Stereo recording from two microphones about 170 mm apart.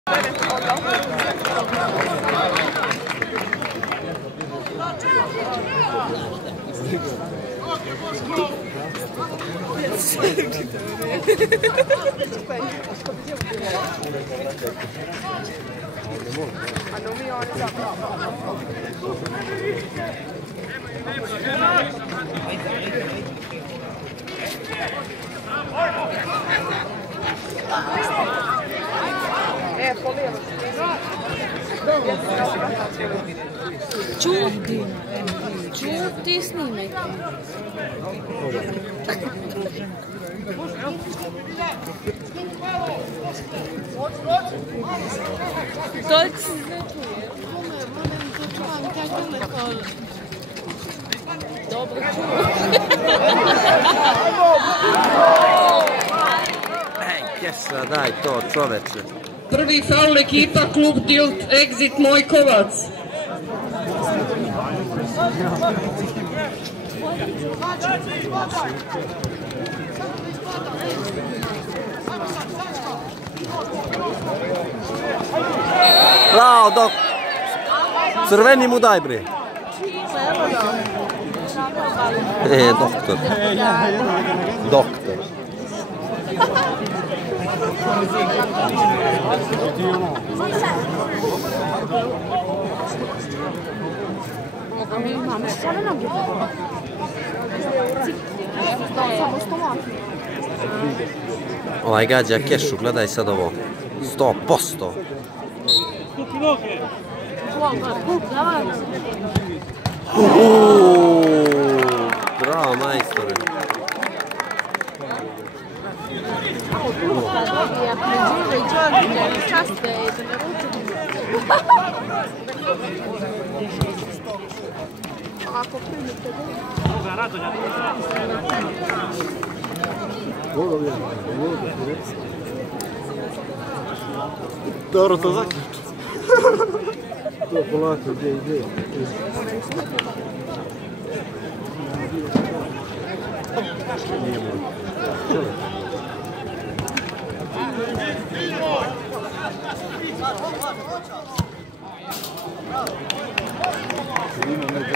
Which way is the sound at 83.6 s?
20° right (ahead or behind).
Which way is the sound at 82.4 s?
Centre (ahead or behind).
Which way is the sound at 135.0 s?
40° left (ahead or behind).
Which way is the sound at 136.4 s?
15° left (ahead or behind).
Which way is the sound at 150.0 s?
20° left (ahead or behind).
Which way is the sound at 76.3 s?
5° left (ahead or behind).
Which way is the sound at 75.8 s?
45° left (ahead or behind).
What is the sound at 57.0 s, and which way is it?
Speech, 10° right (ahead or behind).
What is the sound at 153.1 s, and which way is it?
Run, 10° right (ahead or behind).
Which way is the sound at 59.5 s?
35° left (ahead or behind).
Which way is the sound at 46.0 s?
25° right (ahead or behind).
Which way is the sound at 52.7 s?
35° right (ahead or behind).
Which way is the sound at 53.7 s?
35° right (ahead or behind).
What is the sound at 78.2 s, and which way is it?
Speech, 5° left (ahead or behind).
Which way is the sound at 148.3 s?
5° right (ahead or behind).